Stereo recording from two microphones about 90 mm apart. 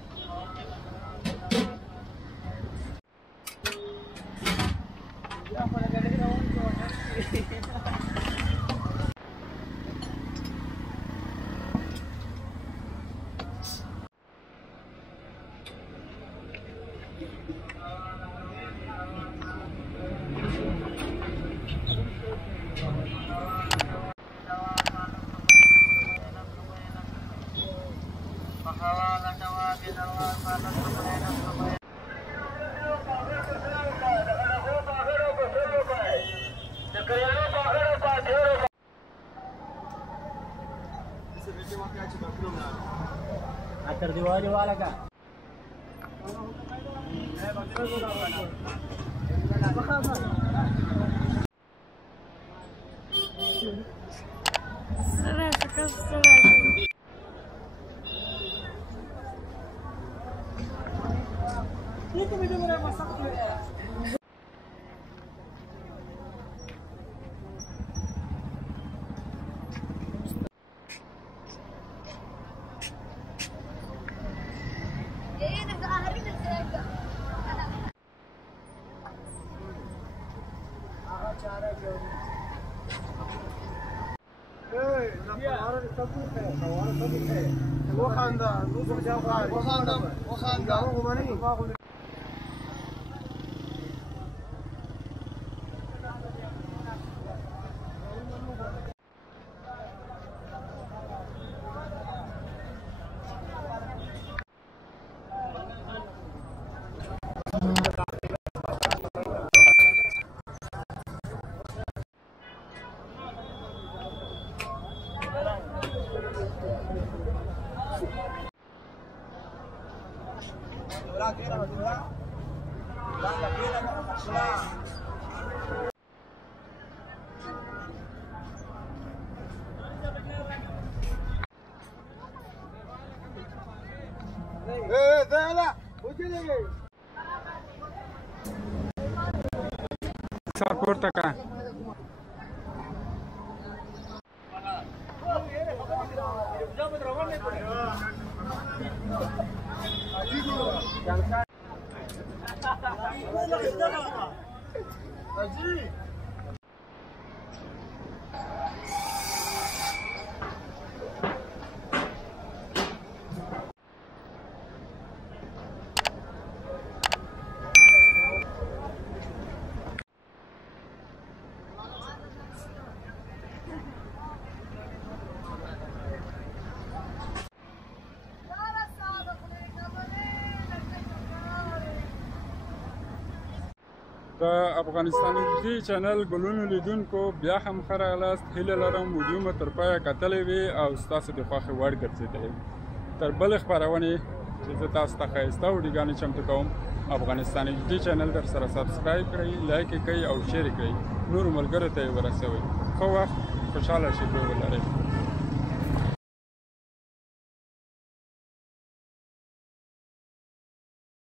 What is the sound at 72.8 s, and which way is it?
Vehicle, 30° right (ahead or behind).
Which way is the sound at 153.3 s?
30° left (ahead or behind).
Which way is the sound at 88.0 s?
20° left (ahead or behind).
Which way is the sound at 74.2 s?
30° right (ahead or behind).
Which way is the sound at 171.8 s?
35° right (ahead or behind).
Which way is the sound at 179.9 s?
30° left (ahead or behind).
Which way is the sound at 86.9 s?
35° left (ahead or behind).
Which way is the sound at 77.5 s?
25° right (ahead or behind).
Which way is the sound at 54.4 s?
Centre (ahead or behind).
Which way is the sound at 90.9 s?
20° left (ahead or behind).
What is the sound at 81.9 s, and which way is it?
Fowl, 35° right (ahead or behind).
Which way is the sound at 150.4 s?
Centre (ahead or behind).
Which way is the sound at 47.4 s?
35° right (ahead or behind).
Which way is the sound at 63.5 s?
40° right (ahead or behind).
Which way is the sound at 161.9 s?
25° left (ahead or behind).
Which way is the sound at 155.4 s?
25° left (ahead or behind).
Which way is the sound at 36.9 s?
35° right (ahead or behind).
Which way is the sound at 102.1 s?
40° left (ahead or behind).